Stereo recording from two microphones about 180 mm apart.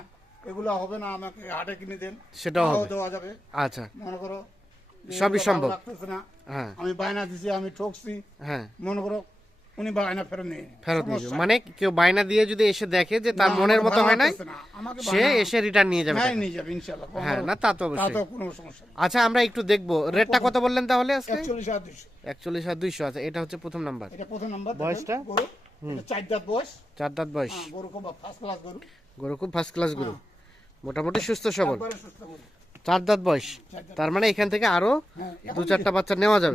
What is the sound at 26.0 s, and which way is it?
Speech, 35° left (ahead or behind).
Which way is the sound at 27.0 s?
Centre (ahead or behind).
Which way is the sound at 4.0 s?
15° left (ahead or behind).